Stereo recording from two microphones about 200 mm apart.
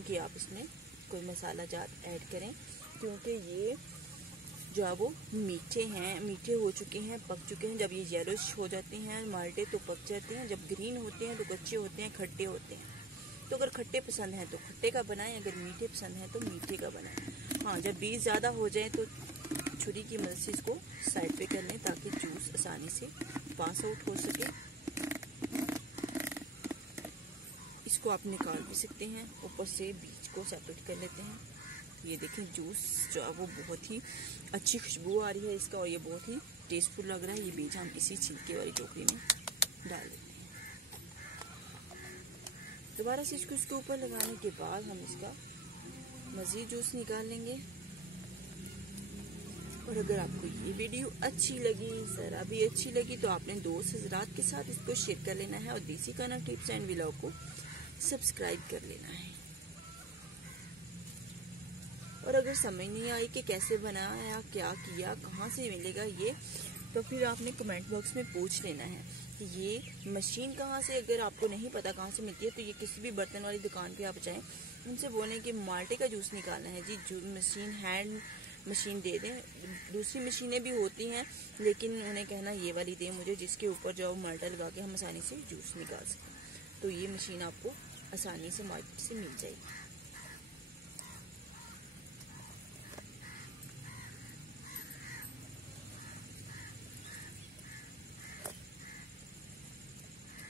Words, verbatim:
कि आप इसमें कोई मसाला जात ऐड करें, क्योंकि ये जो है वो मीठे हैं, मीठे हो चुके हैं, पक चुके हैं। जब ये येलोश हो जाते हैं माल्टे तो पक जाते हैं, जब ग्रीन होते हैं तो कच्चे होते हैं, खट्टे होते हैं। तो अगर खट्टे पसंद हैं तो खट्टे का बनाएं, अगर मीठे पसंद हैं तो मीठे का बनाएं। हाँ, जब बीज ज़्यादा हो जाए तो छुरी की मदद से इसको साइड पे कर लें ताकि जूस आसानी से पास आउट हो सके। इसको आप निकाल भी सकते हैं, ऊपर से बीज को सेपरेट कर लेते हैं। ये देखें जूस जो है वो बहुत ही अच्छी खुशबू आ रही है इसका और ये बहुत ही टेस्टफुल लग रहा है। ये बीज हम इसी छिलके वाली टोकरी में डाल देते हैं। दोबारा से इसको इसके ऊपर लगाने के बाद हम इसका मज़ीद जूस निकाल लेंगे। और अगर आपको ये वीडियो अच्छी लगी, ज़रा भी अच्छी लगी, तो आपने दोस्त हज़रात के साथ इसको शेयर कर लेना है और देसी खाना टिप्स एंड व्लॉग को सब्सक्राइब कर लेना है। और अगर समझ नहीं आई कि कैसे बनाया, क्या किया, कहाँ से मिलेगा ये, तो फिर आपने कमेंट बॉक्स में पूछ लेना है कि ये मशीन कहाँ से, अगर आपको नहीं पता कहाँ से मिलती है तो ये किसी भी बर्तन वाली दुकान पे आप जाएं, उनसे बोलें कि माल्टे का जूस निकालना है जी, जो मशीन हैंड मशीन दे दें। दूसरी मशीनें भी होती हैं लेकिन उन्हें कहना ये वाली दें मुझे, जिसके ऊपर जो माल्टा लगा के हम आसानी से जूस निकाल सकें। तो ये मशीन आपको आसानी से मार्केट से मिल जाएगी।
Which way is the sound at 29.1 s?
50° right (ahead or behind).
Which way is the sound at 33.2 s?
55° right (ahead or behind).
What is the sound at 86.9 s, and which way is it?
Speech, 50° right (ahead or behind).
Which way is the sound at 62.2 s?
55° right (ahead or behind).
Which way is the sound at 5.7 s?
50° right (ahead or behind).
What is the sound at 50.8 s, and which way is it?
Speech, 55° right (ahead or behind).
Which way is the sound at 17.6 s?
50° right (ahead or behind).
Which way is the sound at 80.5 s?
50° right (ahead or behind).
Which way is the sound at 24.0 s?
15° right (ahead or behind).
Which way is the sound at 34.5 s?
55° right (ahead or behind).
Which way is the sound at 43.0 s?
55° right (ahead or behind).